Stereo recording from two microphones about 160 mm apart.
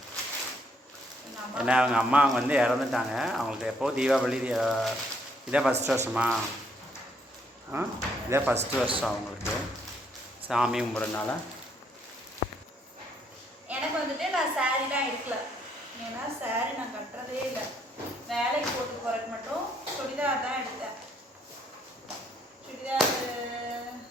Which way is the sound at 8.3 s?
10° right (ahead or behind).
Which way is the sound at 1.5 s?
5° right (ahead or behind).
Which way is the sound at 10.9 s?
10° left (ahead or behind).